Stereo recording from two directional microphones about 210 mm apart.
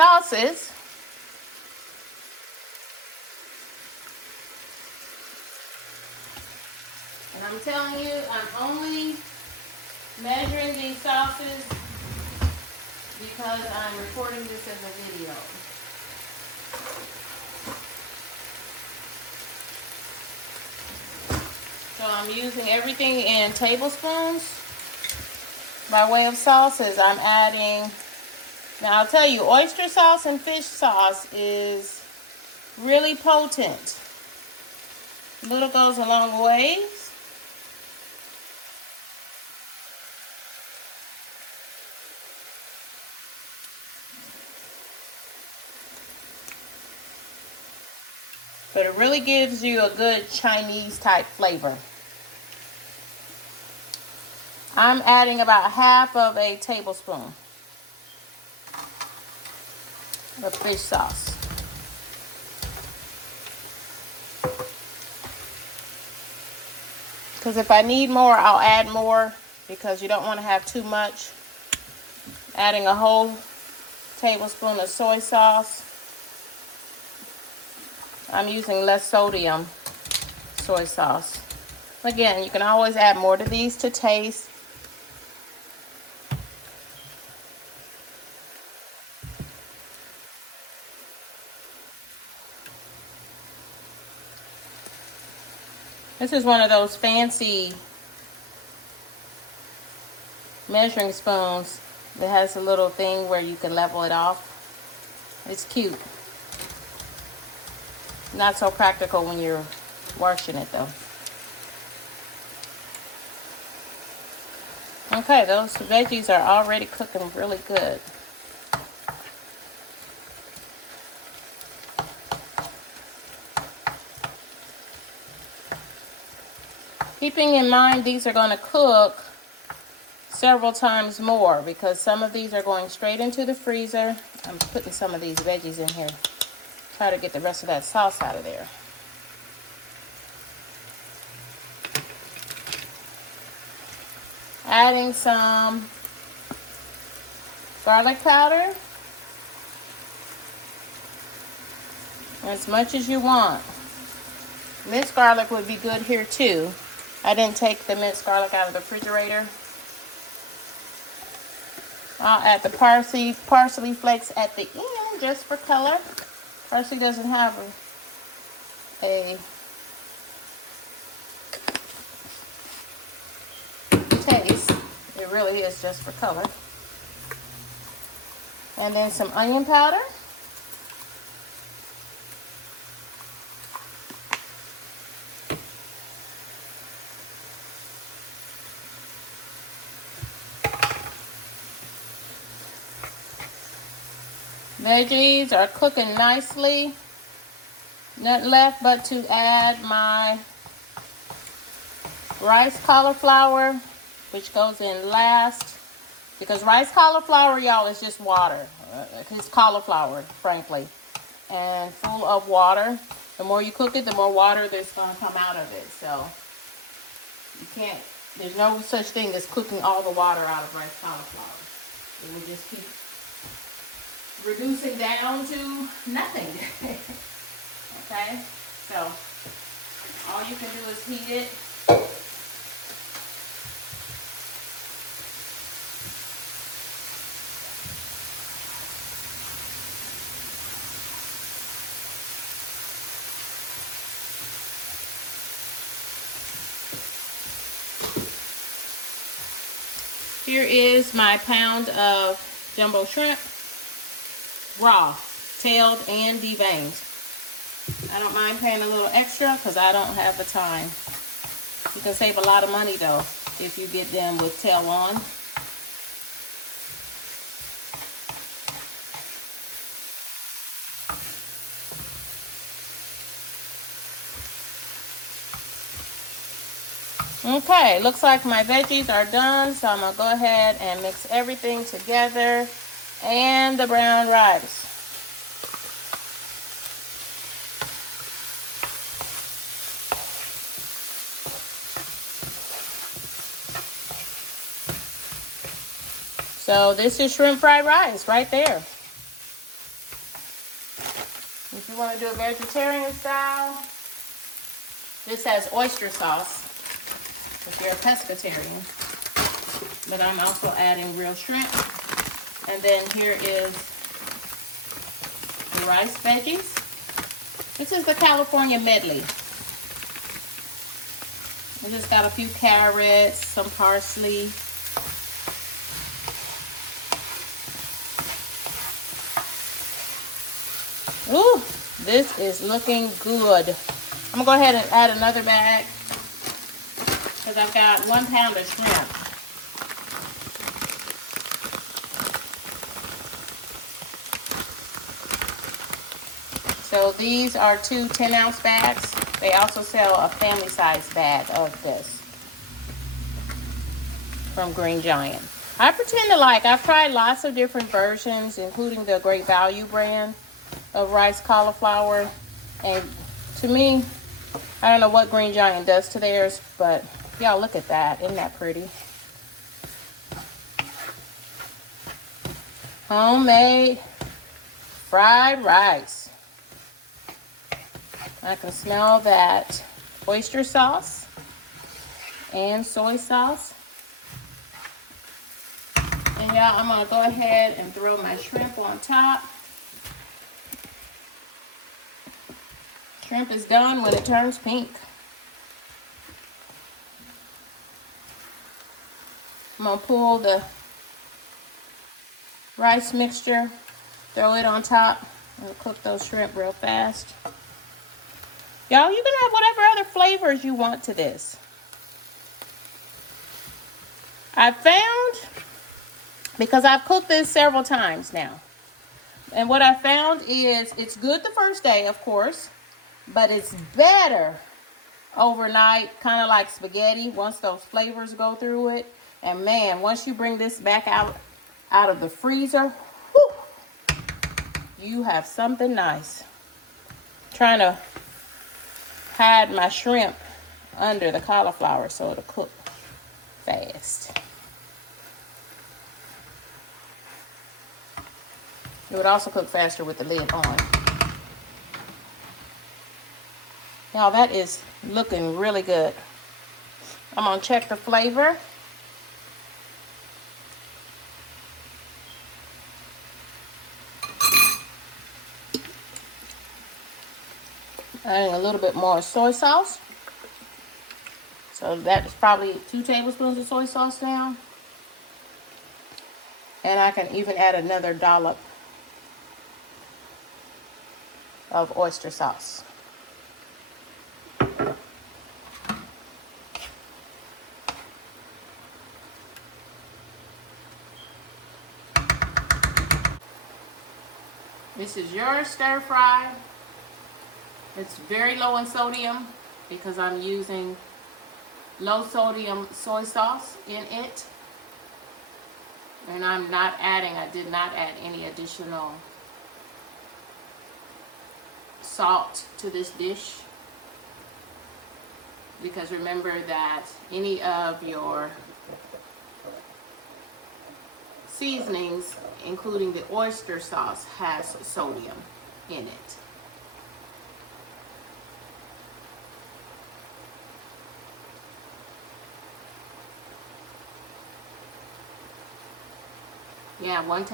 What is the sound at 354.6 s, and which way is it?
A woman's voice, 5° left (ahead or behind).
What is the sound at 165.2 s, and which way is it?
Speech, 25° left (ahead or behind).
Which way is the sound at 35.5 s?
30° left (ahead or behind).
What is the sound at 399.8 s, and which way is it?
Speech, 20° left (ahead or behind).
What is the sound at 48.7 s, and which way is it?
A woman's voice, 30° left (ahead or behind).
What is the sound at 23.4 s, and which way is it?
Speech, 20° left (ahead or behind).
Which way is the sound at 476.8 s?
25° left (ahead or behind).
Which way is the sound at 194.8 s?
15° left (ahead or behind).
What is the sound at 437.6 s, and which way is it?
Speech, 10° left (ahead or behind).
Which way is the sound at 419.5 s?
10° left (ahead or behind).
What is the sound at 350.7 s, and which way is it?
Speech, 25° left (ahead or behind).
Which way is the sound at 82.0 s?
15° left (ahead or behind).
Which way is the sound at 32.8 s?
30° left (ahead or behind).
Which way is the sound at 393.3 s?
30° left (ahead or behind).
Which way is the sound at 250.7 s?
30° left (ahead or behind).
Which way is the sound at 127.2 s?
25° left (ahead or behind).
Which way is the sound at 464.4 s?
50° right (ahead or behind).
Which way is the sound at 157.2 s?
Centre (ahead or behind).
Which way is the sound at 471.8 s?
Centre (ahead or behind).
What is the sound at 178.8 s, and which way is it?
Speech, 15° left (ahead or behind).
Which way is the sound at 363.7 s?
15° left (ahead or behind).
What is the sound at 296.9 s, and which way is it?
Speech, 15° left (ahead or behind).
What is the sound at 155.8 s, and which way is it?
Speech, 15° right (ahead or behind).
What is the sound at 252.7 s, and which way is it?
Speech, 30° left (ahead or behind).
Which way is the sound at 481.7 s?
20° left (ahead or behind).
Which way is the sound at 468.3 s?
20° left (ahead or behind).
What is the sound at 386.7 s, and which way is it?
Speech, 30° left (ahead or behind).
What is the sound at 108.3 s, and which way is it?
Speech, 15° left (ahead or behind).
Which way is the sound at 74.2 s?
25° left (ahead or behind).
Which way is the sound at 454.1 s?
20° left (ahead or behind).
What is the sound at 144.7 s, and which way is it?
A woman's voice, 10° left (ahead or behind).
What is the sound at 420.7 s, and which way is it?
Speech, 20° left (ahead or behind).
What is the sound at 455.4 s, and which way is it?
A woman's voice, centre (ahead or behind).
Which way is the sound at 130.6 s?
Centre (ahead or behind).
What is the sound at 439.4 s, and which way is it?
Speech, 10° left (ahead or behind).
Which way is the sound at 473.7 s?
25° left (ahead or behind).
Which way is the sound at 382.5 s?
10° left (ahead or behind).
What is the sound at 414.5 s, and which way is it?
A woman's voice, 10° left (ahead or behind).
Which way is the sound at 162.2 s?
25° left (ahead or behind).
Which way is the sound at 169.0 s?
20° left (ahead or behind).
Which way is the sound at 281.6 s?
10° right (ahead or behind).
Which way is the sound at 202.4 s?
15° left (ahead or behind).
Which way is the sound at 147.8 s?
15° left (ahead or behind).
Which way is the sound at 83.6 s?
20° right (ahead or behind).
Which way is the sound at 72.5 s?
Centre (ahead or behind).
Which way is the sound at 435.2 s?
15° left (ahead or behind).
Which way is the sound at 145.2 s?
25° left (ahead or behind).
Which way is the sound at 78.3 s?
20° left (ahead or behind).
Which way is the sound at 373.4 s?
15° left (ahead or behind).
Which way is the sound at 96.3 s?
20° left (ahead or behind).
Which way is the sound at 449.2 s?
15° left (ahead or behind).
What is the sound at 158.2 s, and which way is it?
Speech, 20° left (ahead or behind).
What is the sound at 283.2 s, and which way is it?
Speech, 5° right (ahead or behind).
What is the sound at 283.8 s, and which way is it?
Speech, 15° left (ahead or behind).